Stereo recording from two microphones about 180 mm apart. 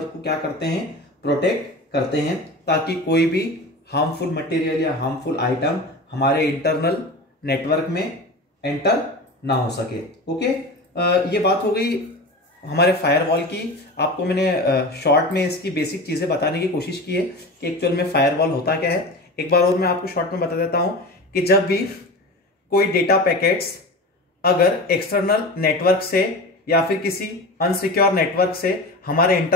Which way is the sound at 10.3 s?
70° left (ahead or behind).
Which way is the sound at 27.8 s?
55° left (ahead or behind).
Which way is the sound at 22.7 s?
60° left (ahead or behind).